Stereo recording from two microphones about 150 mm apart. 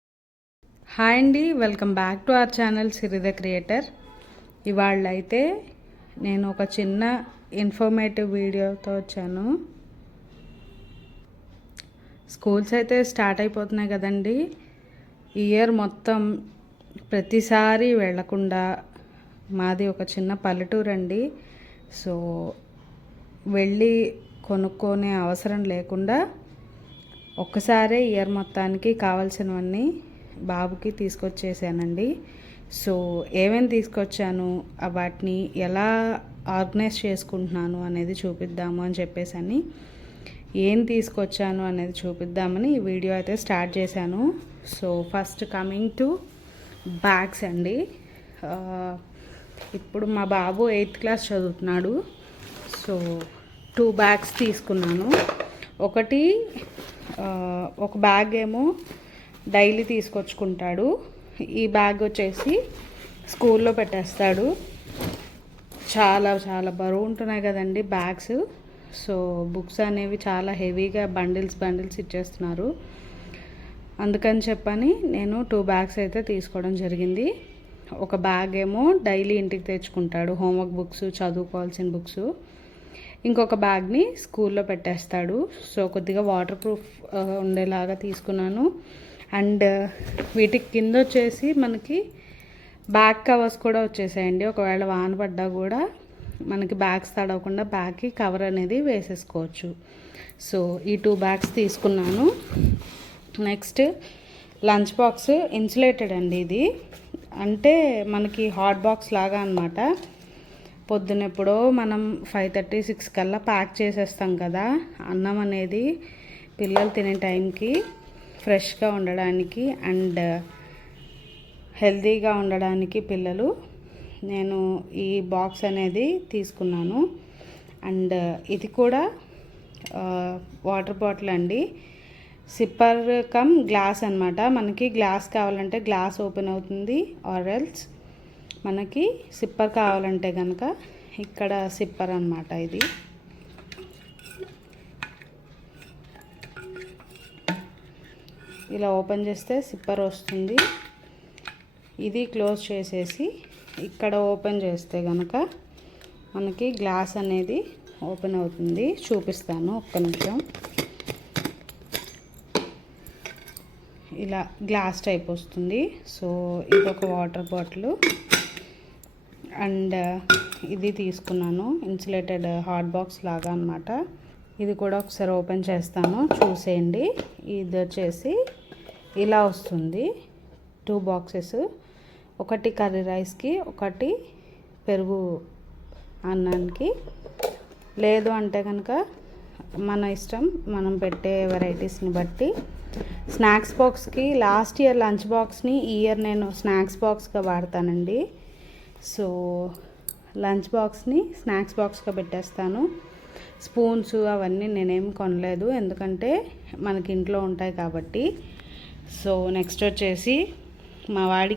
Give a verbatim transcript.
Hi అండి, welcome back to our channel Siri the creator. ఇవాళ అయితే నేను ఒక చిన్న ఇన్ఫర్మేటివ్ వీడియోతో వచ్చాను. స్కూల్స్ అయితే స్టార్ట్ అయిపోతున్నాయి కదండి. ఇయర్ మొత్తం ప్రతిసారి వెళ్ళకుండా, మాది ఒక చిన్న పల్లెటూరు అండి. సో వెళ్ళి కొనుక్కొనే అవసరం లేకుండా ఒక్కసారే ఇయర్ మొత్తానికి కావాల్సినవన్నీ బాబుకి తీసుకొచ్చేసానండి. సో ఏమేమి తీసుకొచ్చాను, వాటిని ఎలా ఆర్గనైజ్ చేసుకుంటున్నాను అనేది చూపిద్దాము అని చెప్పేసి అని ఏం తీసుకొచ్చాను అనేది చూపిద్దామని ఈ వీడియో అయితే స్టార్ట్ చేశాను. So first coming two bags అండి. ఇప్పుడు మా బాబు ఎయిత్ క్లాస్ చదువుతున్నాడు. సో టూ బ్యాగ్స్ తీసుకున్నాను. ఒకటి ఒక బ్యాగ్ ఏమో డైలీ తీసుకొచ్చుకుంటాడు. ఈ బ్యాగ్ వచ్చేసి స్కూల్లో పెట్టేస్తాడు. చాలా చాలా బరువు ఉంటున్నాయి కదండి బ్యాగ్స్. సో బుక్స్ అనేవి చాలా హెవీగా బండిల్స్ బండిల్స్ ఇచ్చేస్తున్నారు. అందుకని చెప్పని నేను టూ బ్యాగ్స్ అయితే తీసుకోవడం జరిగింది. ఒక బ్యాగ్ ఏమో డైలీ ఇంటికి తెచ్చుకుంటాడు, హోంవర్క్ బుక్స్, చదువుకోవాల్సిన బుక్స్. ఇంకొక బ్యాగ్ని స్కూల్లో పెట్టేస్తాడు. సో కొద్దిగా వాటర్ ప్రూఫ్ ఉండేలాగా తీసుకున్నాను. అండ్ వీటికి కింద వచ్చేసి మనకి బ్యాగ్ కవర్స్ కూడా వచ్చేసాయండి. ఒకవేళ వాన పడ్డా కూడా మనకి బ్యాగ్స్ తడవకుండా బ్యాగ్కి కవర్ అనేది వేసేసుకోవచ్చు. సో ఈ టూ బ్యాగ్స్ తీసుకున్నాను. నెక్స్ట్ లంచ్ బాక్స్ ఇన్సులేటెడ్ అండి. ఇది అంటే మనకి హాట్ బాక్స్ లాగా అనమాట. పొద్దునెప్పుడో మనం ఫైవ్ థర్టీ సిక్స్ కల్లా ప్యాక్ చేసేస్తాం కదా, అన్నం అనేది పిల్లలు తినే టైంకి ఫ్రెష్గా ఉండడానికి అండ్ హెల్తీగా ఉండడానికి పిల్లలు నేను ఈ బాక్స్ అనేది తీసుకున్నాను. అండ్ ఇది కూడా వాటర్ బాటిల్ అండి. సిప్పర్ కమ్ గ్లాస్ అనమాట. మనకి గ్లాస్ కావాలంటే గ్లాస్ ఓపెన్ అవుతుంది, ఆర్ ఎల్స్ మనకి సిప్పర్ కావాలంటే కనుక ఇక్కడ సిప్పర్ అనమాట. ఇది ఇలా ఓపెన్ చేస్తే సిప్పర్ వస్తుంది. ఇది క్లోజ్ చేసేసి ఇక్కడ ఓపెన్ చేస్తే కనుక మనకి గ్లాస్ అనేది ఓపెన్ అవుతుంది. చూపిస్తాను ఒక్క నిమిషం. ఇలా గ్లాస్ టైప్ వస్తుంది. సో ఇది ఒక వాటర్ బాటిల్. అండ్ ఇది తీసుకున్నాను, ఇన్సులేటెడ్ హాట్ బాక్స్ లాగా అనమాట. ఇది కూడా ఒకసారి ఓపెన్ చేస్తాను, చూసేయండి. ఇది వచ్చేసి ఇలా వస్తుంది. టూ బాక్సెస్, ఒకటి కర్రీ రైస్కి, ఒకటి పెరుగు అన్నానికి. లేదు అంటే కనుక మన ఇష్టం, మనం పెట్టే వెరైటీస్ని బట్టి. స్నాక్స్ బాక్స్కి లాస్ట్ ఇయర్ లంచ్ బాక్స్ని ఈ ఇయర్ నేను స్నాక్స్ బాక్స్గా వాడతానండి. సో లంచ్ బాక్స్ని స్నాక్స్ బాక్స్గా పెట్టేస్తాను. స్పూన్స్ అవన్నీ నేనేం కొనలేదు, ఎందుకంటే మనకి ఇంట్లో ఉంటాయి కాబట్టి. సో నెక్స్ట్ వచ్చేసి మా వాడి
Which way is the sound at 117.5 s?
5° left (ahead or behind).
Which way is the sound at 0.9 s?
5° left (ahead or behind).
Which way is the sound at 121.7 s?
10° left (ahead or behind).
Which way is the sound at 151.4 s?
15° left (ahead or behind).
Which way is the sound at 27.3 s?
15° left (ahead or behind).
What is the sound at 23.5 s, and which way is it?
Speech, 15° left (ahead or behind).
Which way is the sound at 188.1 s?
5° left (ahead or behind).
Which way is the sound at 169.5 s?
Centre (ahead or behind).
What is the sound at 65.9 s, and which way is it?
A woman's voice, 5° left (ahead or behind).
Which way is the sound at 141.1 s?
Centre (ahead or behind).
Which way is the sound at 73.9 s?
5° left (ahead or behind).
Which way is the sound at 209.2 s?
10° right (ahead or behind).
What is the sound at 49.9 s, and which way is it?
A woman's voice, 10° left (ahead or behind).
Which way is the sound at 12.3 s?
10° left (ahead or behind).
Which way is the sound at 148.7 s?
Centre (ahead or behind).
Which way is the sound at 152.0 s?
Centre (ahead or behind).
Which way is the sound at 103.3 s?
Centre (ahead or behind).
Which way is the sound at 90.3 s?
5° left (ahead or behind).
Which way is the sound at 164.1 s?
5° right (ahead or behind).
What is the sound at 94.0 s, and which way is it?
A woman's voice, 10° left (ahead or behind).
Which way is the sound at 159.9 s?
20° right (ahead or behind).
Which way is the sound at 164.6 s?
Centre (ahead or behind).